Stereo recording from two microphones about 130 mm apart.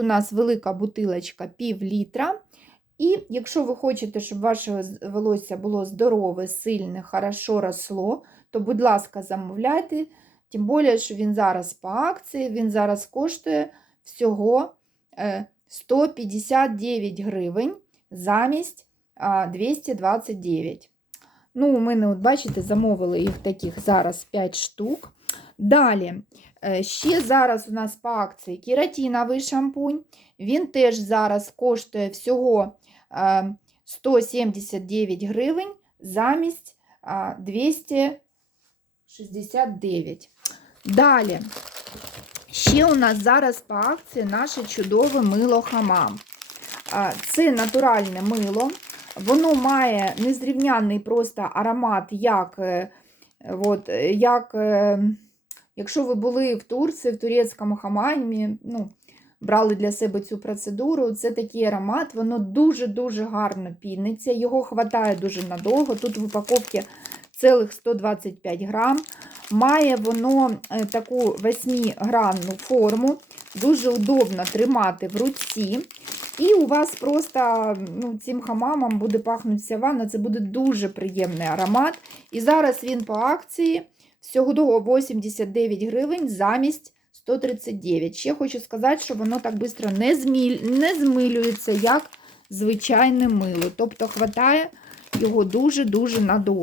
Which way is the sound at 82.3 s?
Centre (ahead or behind).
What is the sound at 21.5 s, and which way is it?
Speech, 10° left (ahead or behind).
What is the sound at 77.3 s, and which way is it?
Speech, 20° left (ahead or behind).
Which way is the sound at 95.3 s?
90° left.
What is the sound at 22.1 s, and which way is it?
Speech, 35° left (ahead or behind).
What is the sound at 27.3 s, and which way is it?
Speech, 20° left (ahead or behind).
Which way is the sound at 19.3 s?
10° right (ahead or behind).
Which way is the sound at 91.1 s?
15° left (ahead or behind).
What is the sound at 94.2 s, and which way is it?
Speech, 65° left (ahead or behind).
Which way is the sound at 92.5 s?
55° left (ahead or behind).